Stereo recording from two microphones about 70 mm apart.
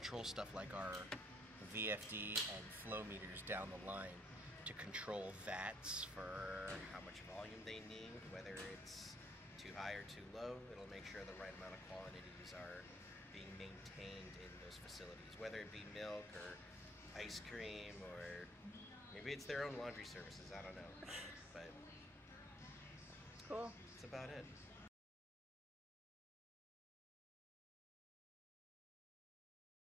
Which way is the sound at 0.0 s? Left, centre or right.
Centre.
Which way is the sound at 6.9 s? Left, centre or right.
Centre.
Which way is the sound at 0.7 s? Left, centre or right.
Right.